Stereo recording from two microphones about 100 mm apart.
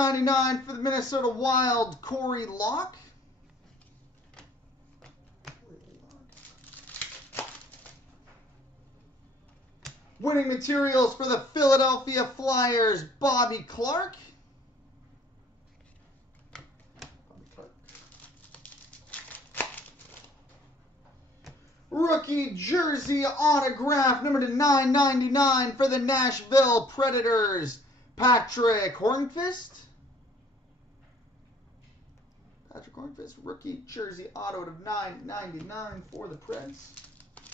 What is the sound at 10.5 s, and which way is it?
Speech, 30° left (ahead or behind).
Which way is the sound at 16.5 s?
5° left (ahead or behind).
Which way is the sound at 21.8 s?
30° left (ahead or behind).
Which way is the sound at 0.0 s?
40° left (ahead or behind).